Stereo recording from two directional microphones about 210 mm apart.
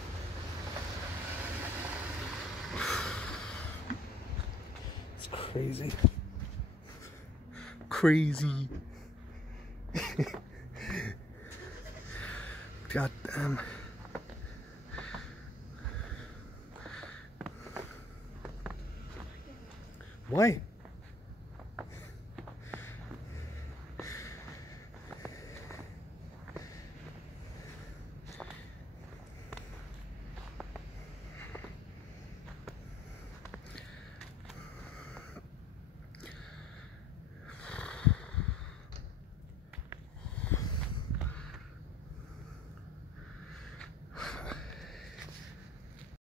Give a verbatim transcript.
It's crazy. Crazy. God damn. Why?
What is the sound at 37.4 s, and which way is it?
Snort, 5° left (ahead or behind).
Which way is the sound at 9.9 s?
Centre (ahead or behind).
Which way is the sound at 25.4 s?
15° left (ahead or behind).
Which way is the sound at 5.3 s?
25° left (ahead or behind).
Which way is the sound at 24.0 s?
15° left (ahead or behind).